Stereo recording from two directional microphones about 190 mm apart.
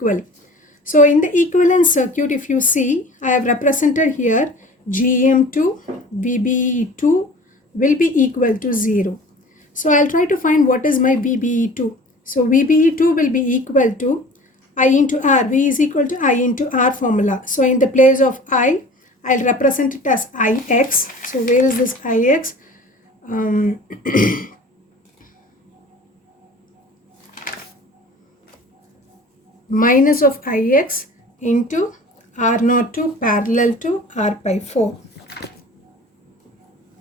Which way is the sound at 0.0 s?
45° left (ahead or behind).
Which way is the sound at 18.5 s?
45° left (ahead or behind).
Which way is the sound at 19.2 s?
45° left (ahead or behind).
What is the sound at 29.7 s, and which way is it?
A woman's voice, 45° left (ahead or behind).